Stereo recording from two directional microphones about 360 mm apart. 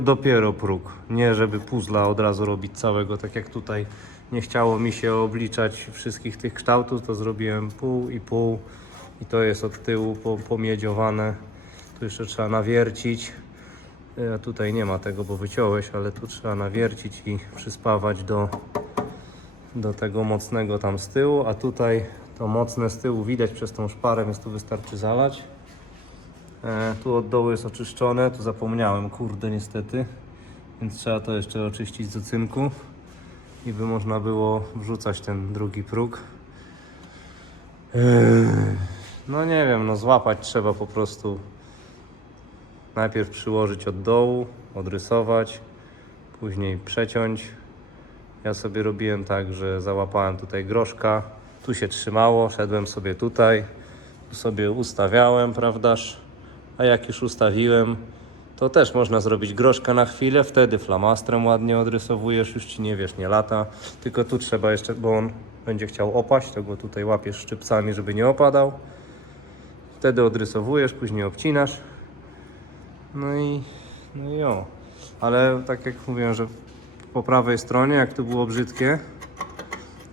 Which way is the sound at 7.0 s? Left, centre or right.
Centre.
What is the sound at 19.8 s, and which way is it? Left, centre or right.
Speech, centre.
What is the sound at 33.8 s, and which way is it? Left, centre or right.
Speech, centre.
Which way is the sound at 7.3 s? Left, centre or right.
Centre.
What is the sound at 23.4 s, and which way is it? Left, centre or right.
A man's voice, centre.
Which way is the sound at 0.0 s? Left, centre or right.
Centre.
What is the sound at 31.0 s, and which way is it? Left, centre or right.
Speech, centre.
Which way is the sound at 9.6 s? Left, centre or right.
Centre.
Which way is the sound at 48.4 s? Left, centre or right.
Centre.